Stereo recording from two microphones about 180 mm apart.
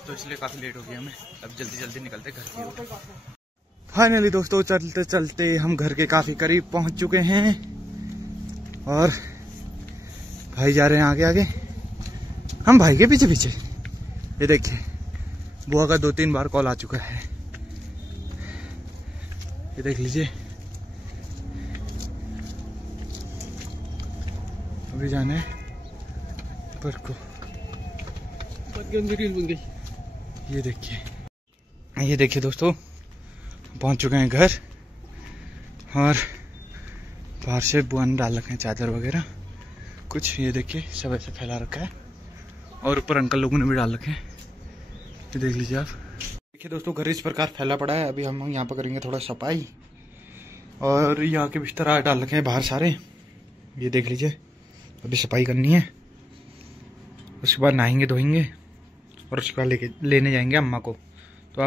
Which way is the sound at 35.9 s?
10° right (ahead or behind).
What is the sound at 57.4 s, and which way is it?
A man's voice, 15° right (ahead or behind).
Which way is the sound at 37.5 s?
15° right (ahead or behind).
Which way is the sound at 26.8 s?
5° right (ahead or behind).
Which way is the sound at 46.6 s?
15° right (ahead or behind).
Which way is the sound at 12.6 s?
15° right (ahead or behind).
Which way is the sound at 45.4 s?
Centre (ahead or behind).